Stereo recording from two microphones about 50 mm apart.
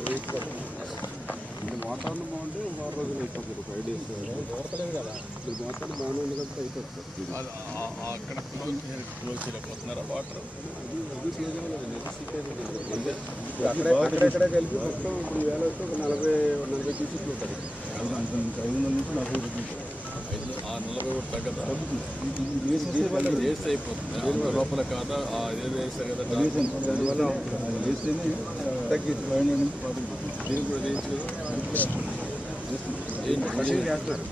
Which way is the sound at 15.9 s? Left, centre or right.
Right.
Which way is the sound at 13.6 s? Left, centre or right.
Right.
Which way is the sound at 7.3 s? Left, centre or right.
Left.